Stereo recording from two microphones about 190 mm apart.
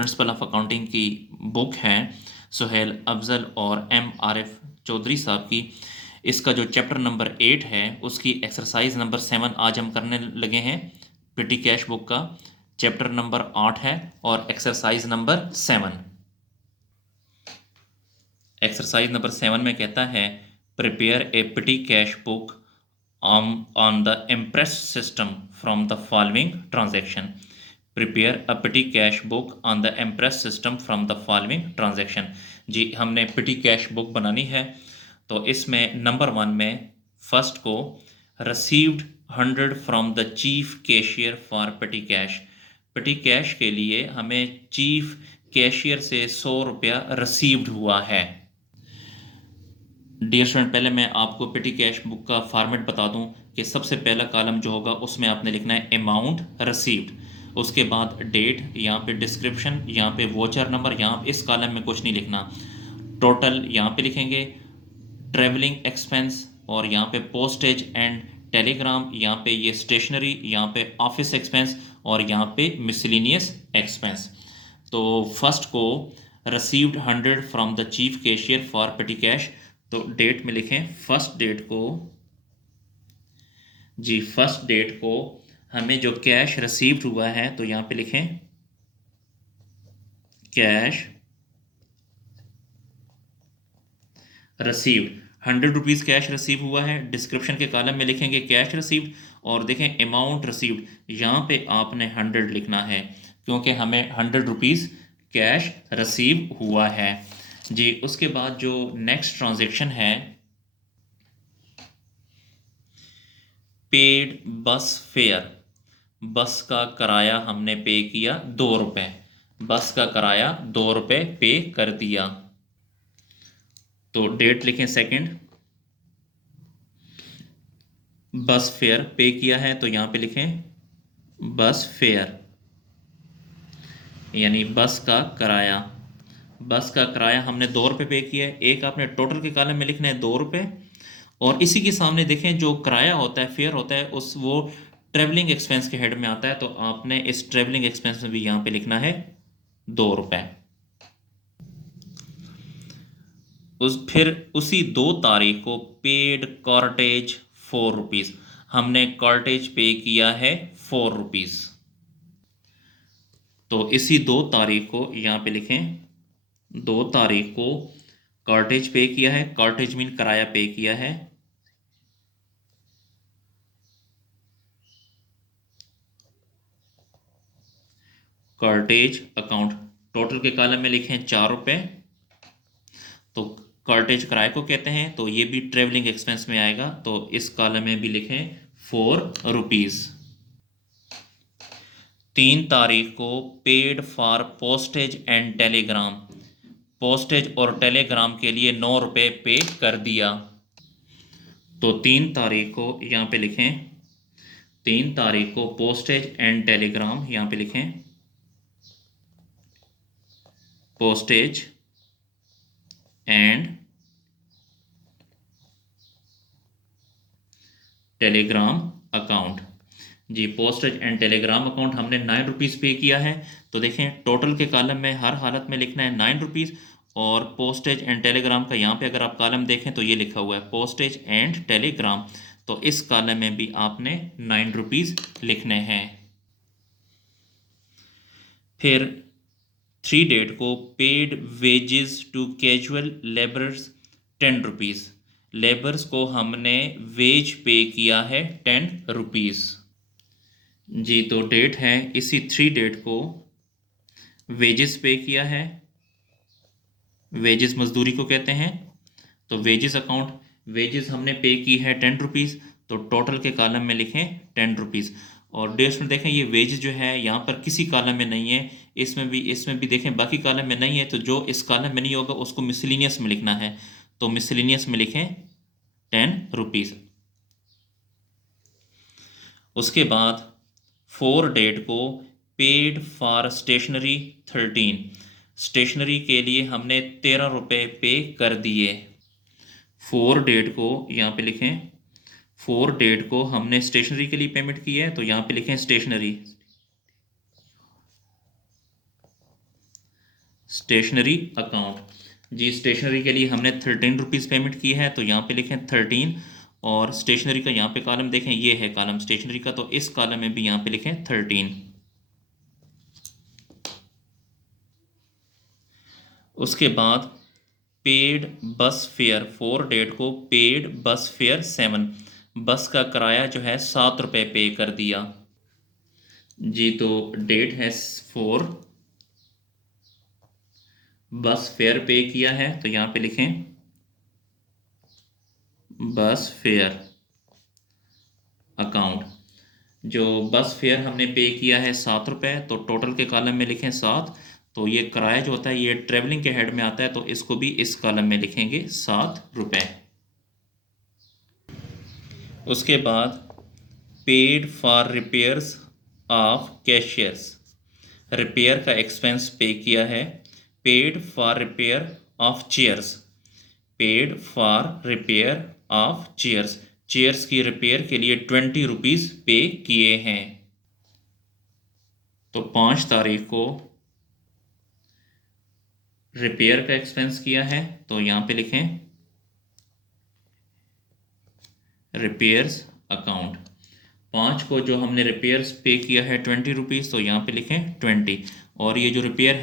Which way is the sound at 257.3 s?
45° left (ahead or behind).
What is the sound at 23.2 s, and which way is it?
Speech, 35° left (ahead or behind).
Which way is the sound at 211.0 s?
50° left (ahead or behind).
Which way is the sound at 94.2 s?
45° left (ahead or behind).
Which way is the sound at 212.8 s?
45° left (ahead or behind).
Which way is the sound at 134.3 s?
50° left (ahead or behind).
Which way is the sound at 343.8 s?
45° left (ahead or behind).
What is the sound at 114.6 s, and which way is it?
Speech, 35° left (ahead or behind).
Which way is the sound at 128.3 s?
50° left (ahead or behind).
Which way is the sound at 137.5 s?
40° left (ahead or behind).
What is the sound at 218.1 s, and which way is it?
Speech, 50° left (ahead or behind).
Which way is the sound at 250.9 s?
50° left (ahead or behind).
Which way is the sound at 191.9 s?
35° left (ahead or behind).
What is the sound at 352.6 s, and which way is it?
Speech, 35° left (ahead or behind).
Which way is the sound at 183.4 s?
40° left (ahead or behind).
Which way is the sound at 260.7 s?
55° left (ahead or behind).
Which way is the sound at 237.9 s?
35° left (ahead or behind).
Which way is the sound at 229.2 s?
40° left (ahead or behind).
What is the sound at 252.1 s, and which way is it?
Speech, 45° left (ahead or behind).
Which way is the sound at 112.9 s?
35° left (ahead or behind).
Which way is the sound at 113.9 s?
35° left (ahead or behind).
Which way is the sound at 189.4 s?
40° left (ahead or behind).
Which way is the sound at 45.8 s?
35° left (ahead or behind).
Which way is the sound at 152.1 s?
35° left (ahead or behind).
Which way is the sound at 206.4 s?
50° left (ahead or behind).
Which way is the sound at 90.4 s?
45° left (ahead or behind).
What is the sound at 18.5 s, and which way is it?
Speech, 35° left (ahead or behind).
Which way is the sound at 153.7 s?
35° left (ahead or behind).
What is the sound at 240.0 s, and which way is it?
Speech, 35° left (ahead or behind).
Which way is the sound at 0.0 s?
30° left (ahead or behind).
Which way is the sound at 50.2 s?
30° left (ahead or behind).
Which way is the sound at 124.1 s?
45° left (ahead or behind).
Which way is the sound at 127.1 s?
50° left (ahead or behind).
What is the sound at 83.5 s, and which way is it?
Speech, 35° left (ahead or behind).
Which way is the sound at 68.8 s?
35° left (ahead or behind).